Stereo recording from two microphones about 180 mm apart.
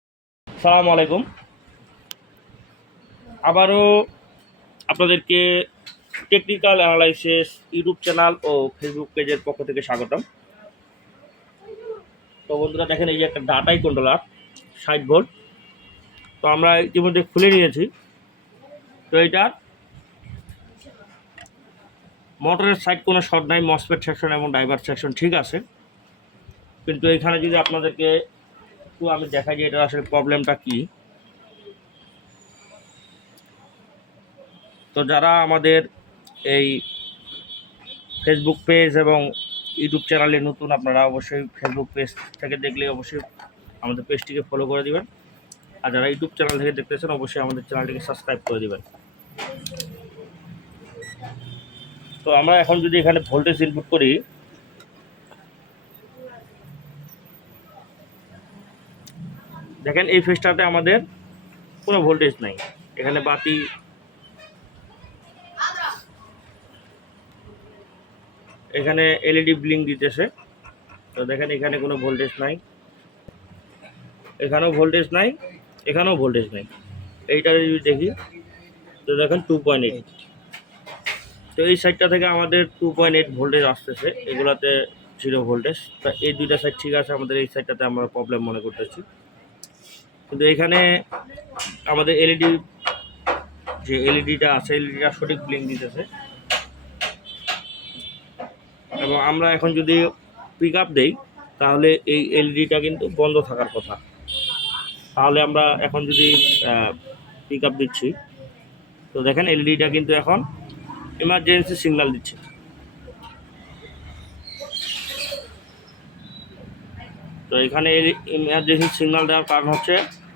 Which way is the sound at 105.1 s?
45° left (ahead or behind).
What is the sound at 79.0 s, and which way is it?
Speech, 45° left (ahead or behind).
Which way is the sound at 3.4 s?
55° left (ahead or behind).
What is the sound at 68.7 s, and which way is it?
A man's voice, 70° left (ahead or behind).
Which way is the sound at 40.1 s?
65° left (ahead or behind).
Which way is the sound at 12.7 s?
30° left (ahead or behind).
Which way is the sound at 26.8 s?
70° left (ahead or behind).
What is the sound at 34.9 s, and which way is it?
Speech, 70° left (ahead or behind).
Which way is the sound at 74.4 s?
60° left (ahead or behind).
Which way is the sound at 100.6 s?
60° left (ahead or behind).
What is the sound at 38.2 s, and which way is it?
Speech, 60° left (ahead or behind).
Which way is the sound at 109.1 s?
50° left (ahead or behind).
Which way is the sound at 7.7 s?
25° left (ahead or behind).